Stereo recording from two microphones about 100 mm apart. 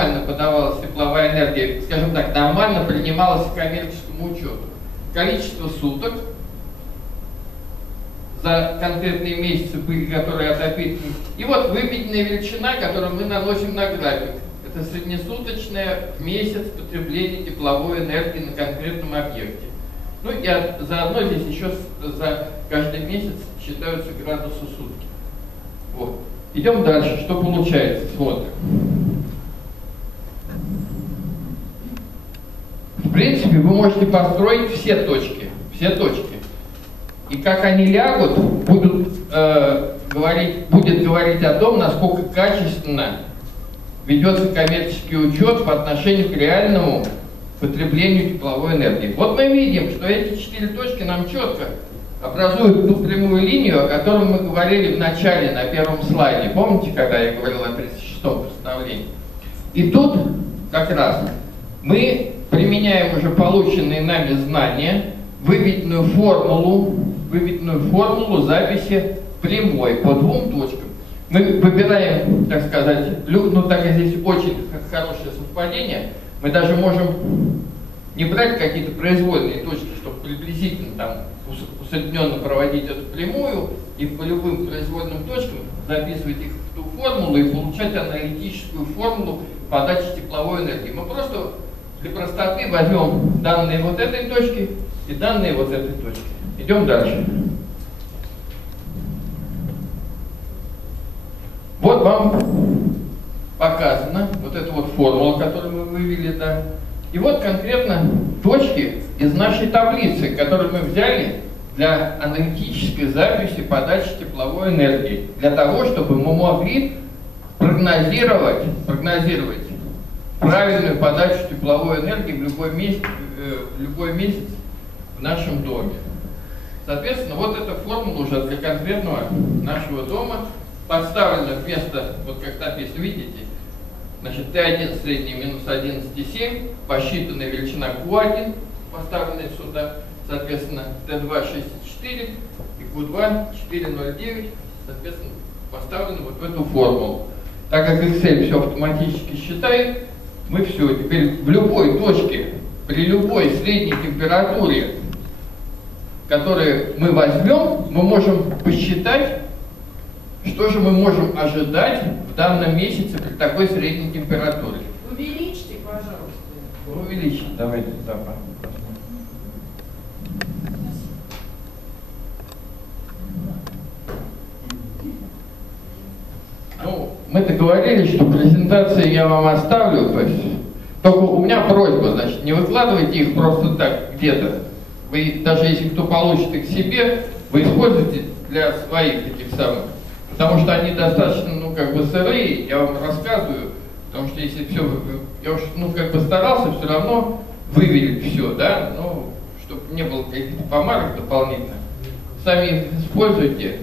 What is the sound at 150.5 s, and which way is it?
A man's voice, 5° left (ahead or behind).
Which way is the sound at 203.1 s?
5° left (ahead or behind).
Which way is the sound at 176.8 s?
5° right (ahead or behind).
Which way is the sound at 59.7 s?
10° left (ahead or behind).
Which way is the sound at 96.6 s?
10° left (ahead or behind).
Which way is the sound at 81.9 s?
5° left (ahead or behind).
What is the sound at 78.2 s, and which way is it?
A man's voice, 10° left (ahead or behind).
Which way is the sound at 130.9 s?
5° left (ahead or behind).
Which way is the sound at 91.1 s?
5° left (ahead or behind).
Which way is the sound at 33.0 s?
5° left (ahead or behind).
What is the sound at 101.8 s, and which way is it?
A man's voice, 5° left (ahead or behind).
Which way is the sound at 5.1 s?
10° left (ahead or behind).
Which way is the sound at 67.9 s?
5° left (ahead or behind).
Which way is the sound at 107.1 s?
Centre (ahead or behind).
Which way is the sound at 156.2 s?
5° right (ahead or behind).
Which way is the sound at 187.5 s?
10° left (ahead or behind).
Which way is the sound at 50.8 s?
5° left (ahead or behind).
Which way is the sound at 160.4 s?
15° left (ahead or behind).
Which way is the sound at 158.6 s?
5° left (ahead or behind).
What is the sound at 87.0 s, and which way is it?
A man's voice, 5° left (ahead or behind).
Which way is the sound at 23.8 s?
10° left (ahead or behind).